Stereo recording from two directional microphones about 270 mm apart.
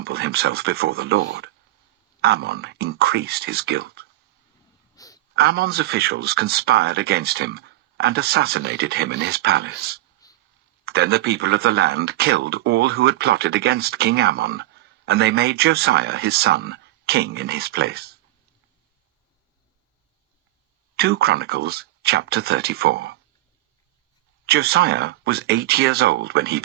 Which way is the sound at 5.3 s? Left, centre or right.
Right.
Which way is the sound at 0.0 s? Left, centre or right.
Right.